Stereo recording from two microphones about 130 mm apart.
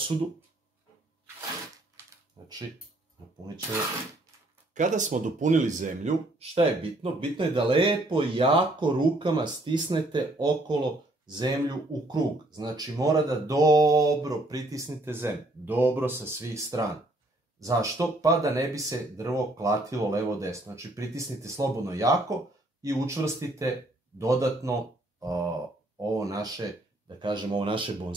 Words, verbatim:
posudu. Znači, napunit ćemo. Kada smo dopunili zemlju, šta je bitno? Bitno je da lepo i jako rukama stisnete okolo zemlju u krug. Znači, mora da dobro pritisnite zemlju. Dobro sa svih strana. Zašto? Pa da ne bi se drvo klatilo levo-desno. Znači, pritisnite slobodno jako i učvrstite dodatno uh, ovo naše, da kažem, ovo naše bonsai.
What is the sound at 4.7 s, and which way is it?
Speech, 70° right (ahead or behind).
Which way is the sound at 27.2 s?
35° right (ahead or behind).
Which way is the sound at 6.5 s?
50° right (ahead or behind).